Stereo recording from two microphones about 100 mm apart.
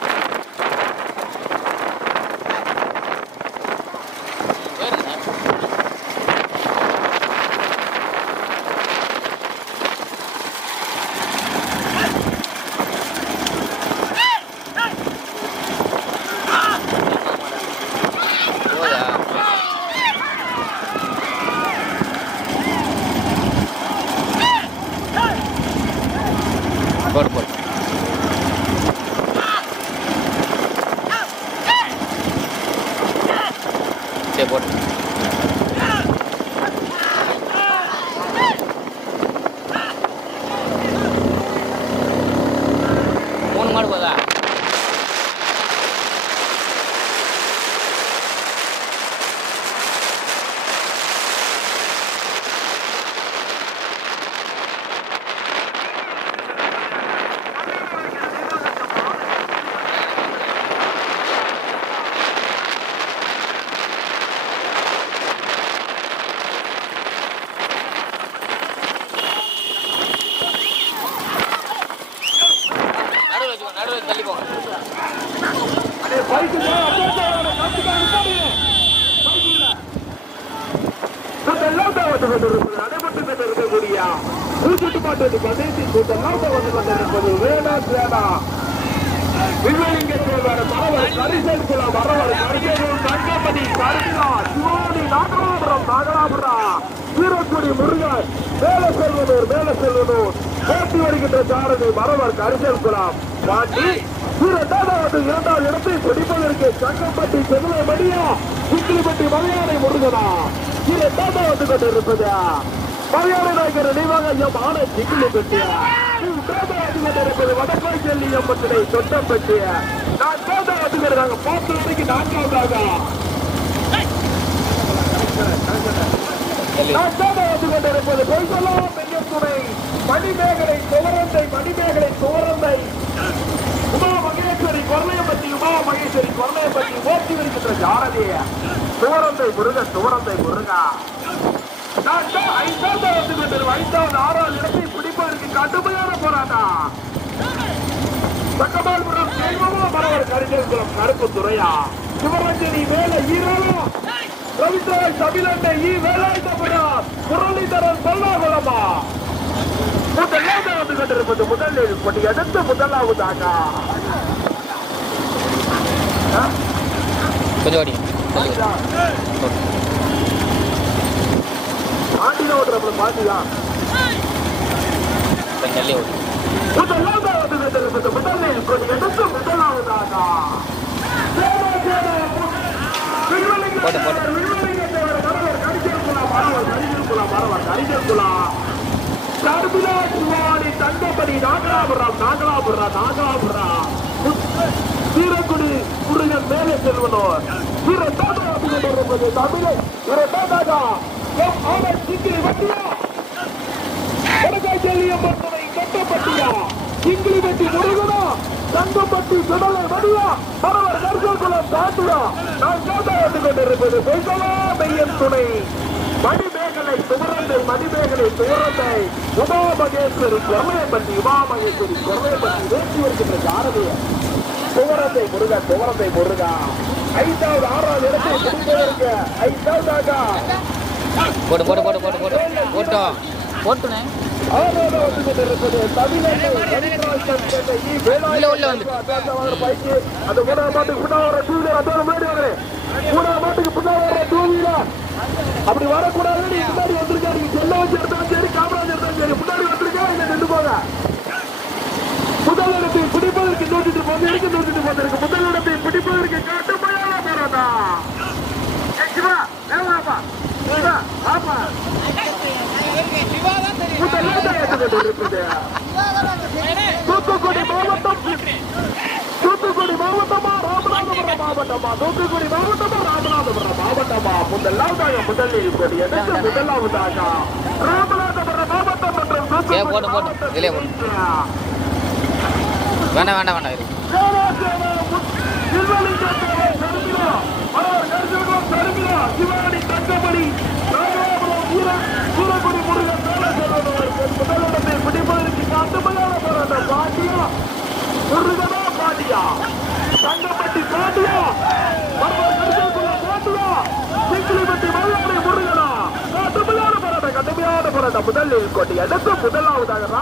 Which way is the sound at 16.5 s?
Centre (ahead or behind).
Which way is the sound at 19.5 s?
55° left (ahead or behind).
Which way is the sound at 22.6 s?
Centre (ahead or behind).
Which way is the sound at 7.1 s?
25° right (ahead or behind).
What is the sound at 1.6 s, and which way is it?
Wind, 30° right (ahead or behind).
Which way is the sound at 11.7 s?
5° right (ahead or behind).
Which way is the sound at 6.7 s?
40° right (ahead or behind).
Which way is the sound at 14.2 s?
Centre (ahead or behind).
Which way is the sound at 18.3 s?
50° left (ahead or behind).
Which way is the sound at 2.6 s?
35° right (ahead or behind).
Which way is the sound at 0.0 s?
30° right (ahead or behind).